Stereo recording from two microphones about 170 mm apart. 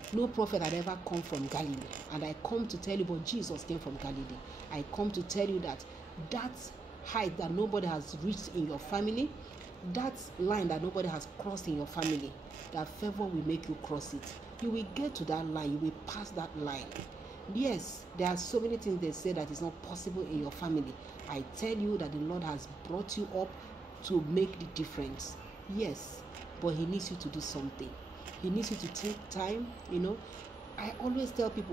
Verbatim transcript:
No prophet had ever come from Galilee. And I come to tell you, but Jesus came from Galilee. I come to tell you that that height that nobody has reached in your family, that line that nobody has crossed in your family, that favor will make you cross it. You will get to that line. You will pass that line. Yes, there are so many things they say that is not possible in your family. I tell you that the Lord has brought you up to make the difference. Yes, but he needs you to do something. He needs you to take time, you know. I always tell people,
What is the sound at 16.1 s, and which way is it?
Speech, 20° left (ahead or behind).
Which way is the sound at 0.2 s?
20° left (ahead or behind).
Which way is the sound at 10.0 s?
20° left (ahead or behind).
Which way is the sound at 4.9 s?
20° left (ahead or behind).